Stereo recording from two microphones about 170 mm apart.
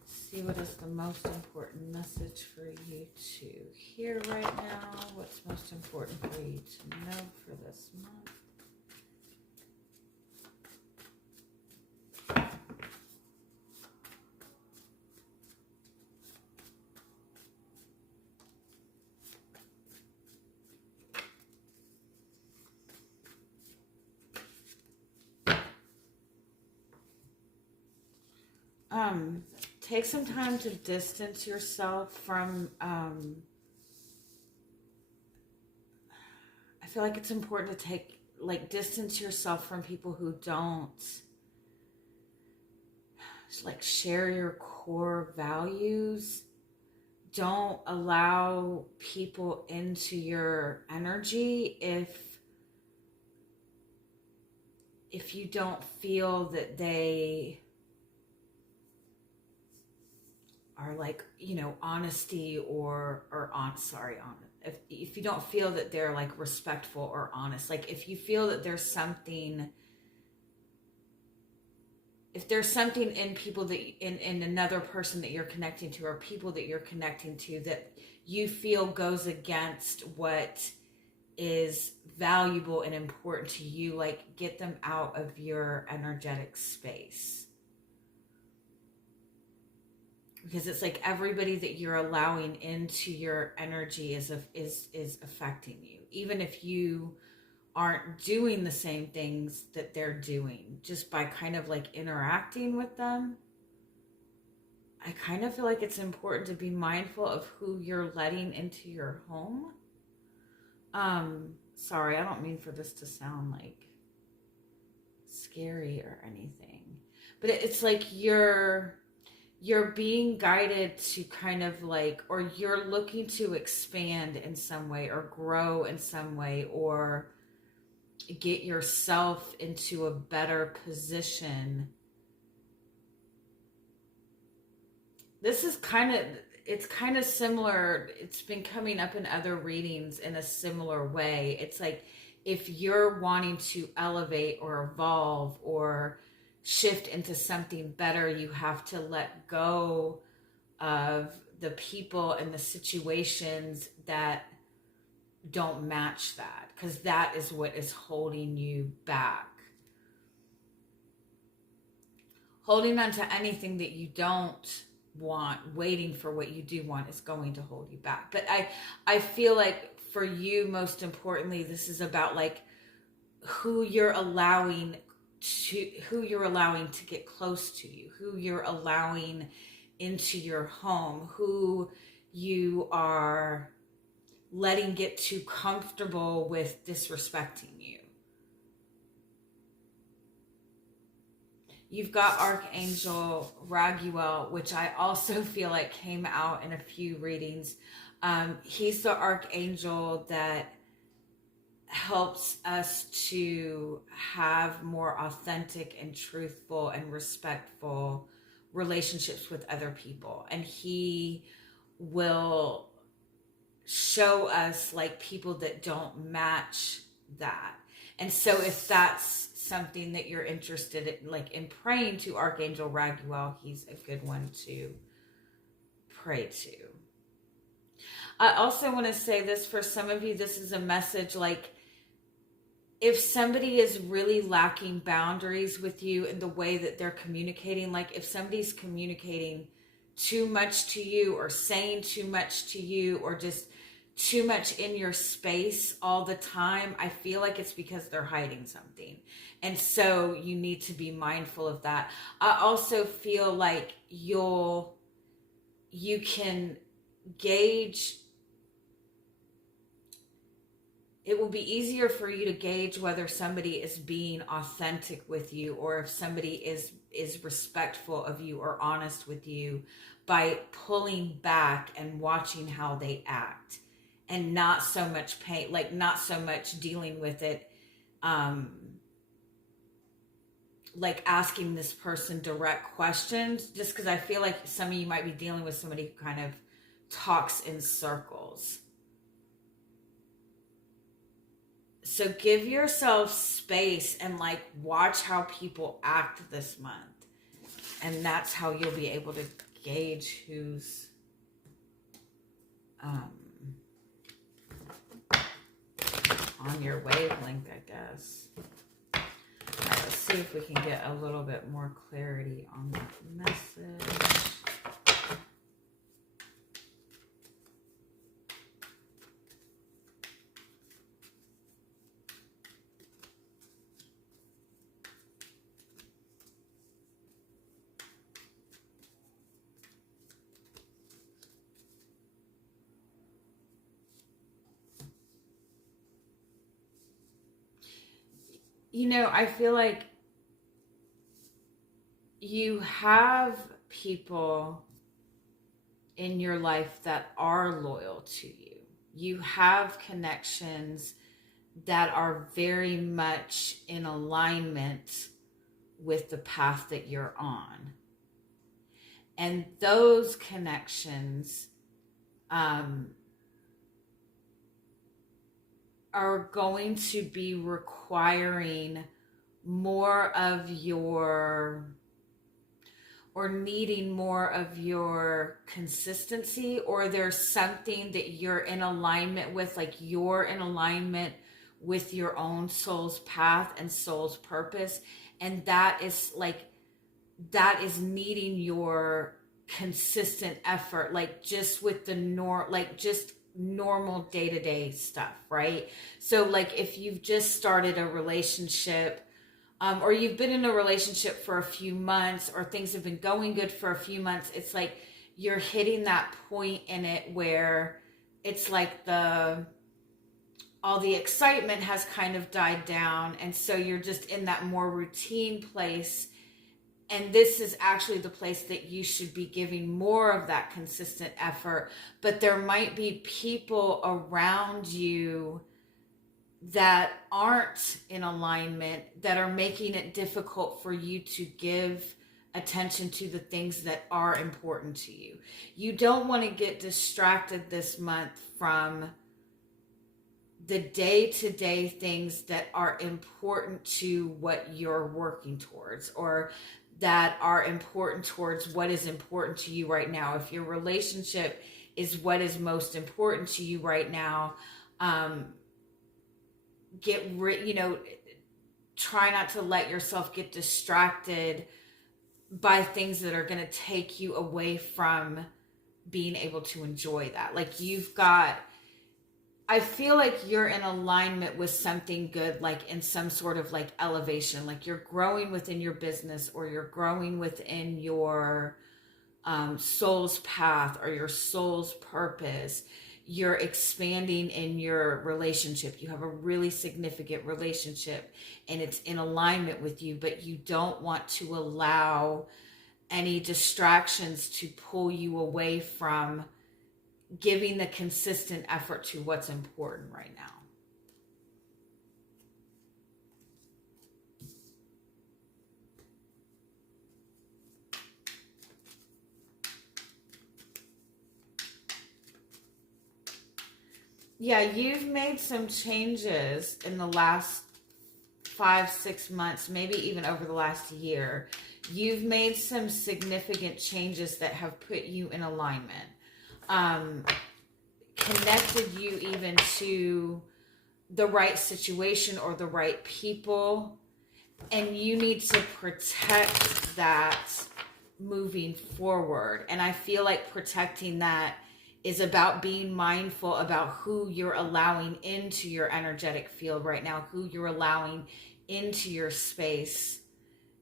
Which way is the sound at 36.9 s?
25° left (ahead or behind).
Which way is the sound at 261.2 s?
30° left (ahead or behind).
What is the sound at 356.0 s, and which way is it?
Speech, 30° left (ahead or behind).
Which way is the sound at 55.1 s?
25° left (ahead or behind).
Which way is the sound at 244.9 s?
30° left (ahead or behind).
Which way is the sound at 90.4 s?
30° left (ahead or behind).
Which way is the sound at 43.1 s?
25° left (ahead or behind).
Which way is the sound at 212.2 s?
30° left (ahead or behind).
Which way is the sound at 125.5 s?
30° left (ahead or behind).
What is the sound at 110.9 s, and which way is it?
Speech, 25° left (ahead or behind).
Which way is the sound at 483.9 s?
30° left (ahead or behind).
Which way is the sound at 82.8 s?
25° left (ahead or behind).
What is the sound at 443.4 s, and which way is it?
Speech, 30° left (ahead or behind).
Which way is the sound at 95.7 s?
10° right (ahead or behind).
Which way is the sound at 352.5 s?
25° left (ahead or behind).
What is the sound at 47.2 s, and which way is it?
Speech, 25° left (ahead or behind).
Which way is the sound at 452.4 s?
30° left (ahead or behind).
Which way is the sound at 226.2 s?
30° left (ahead or behind).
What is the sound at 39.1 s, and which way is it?
Speech, 25° left (ahead or behind).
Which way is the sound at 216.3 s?
25° left (ahead or behind).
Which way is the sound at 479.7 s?
30° left (ahead or behind).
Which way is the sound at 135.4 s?
30° left (ahead or behind).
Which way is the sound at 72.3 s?
25° left (ahead or behind).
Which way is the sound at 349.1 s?
25° left (ahead or behind).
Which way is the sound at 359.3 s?
30° left (ahead or behind).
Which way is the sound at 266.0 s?
30° left (ahead or behind).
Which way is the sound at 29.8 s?
25° left (ahead or behind).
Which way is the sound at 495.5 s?
30° left (ahead or behind).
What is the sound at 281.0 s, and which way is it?
A woman's voice, 30° left (ahead or behind).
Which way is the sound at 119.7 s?
25° left (ahead or behind).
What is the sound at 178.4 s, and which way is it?
Speech, 30° left (ahead or behind).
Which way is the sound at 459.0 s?
30° left (ahead or behind).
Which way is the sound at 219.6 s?
30° left (ahead or behind).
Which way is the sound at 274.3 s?
30° left (ahead or behind).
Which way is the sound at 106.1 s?
30° left (ahead or behind).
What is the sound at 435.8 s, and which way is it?
Speech, 25° left (ahead or behind).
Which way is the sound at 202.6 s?
35° left (ahead or behind).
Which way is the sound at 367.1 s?
25° left (ahead or behind).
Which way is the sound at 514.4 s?
25° left (ahead or behind).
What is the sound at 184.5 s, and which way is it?
A woman's voice, 35° left (ahead or behind).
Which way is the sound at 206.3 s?
30° left (ahead or behind).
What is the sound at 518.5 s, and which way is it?
A woman's voice, 25° left (ahead or behind).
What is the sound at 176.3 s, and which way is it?
A woman's voice, 30° left (ahead or behind).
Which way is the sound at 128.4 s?
30° left (ahead or behind).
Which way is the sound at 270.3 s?
30° left (ahead or behind).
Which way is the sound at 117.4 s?
25° left (ahead or behind).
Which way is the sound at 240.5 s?
30° left (ahead or behind).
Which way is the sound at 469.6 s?
20° left (ahead or behind).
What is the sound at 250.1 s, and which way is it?
Speech, 30° left (ahead or behind).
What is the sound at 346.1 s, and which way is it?
Speech, 25° left (ahead or behind).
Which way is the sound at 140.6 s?
30° left (ahead or behind).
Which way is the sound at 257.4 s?
30° left (ahead or behind).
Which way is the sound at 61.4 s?
25° left (ahead or behind).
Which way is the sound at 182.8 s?
30° left (ahead or behind).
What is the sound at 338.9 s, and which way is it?
Speech, 25° left (ahead or behind).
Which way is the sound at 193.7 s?
25° left (ahead or behind).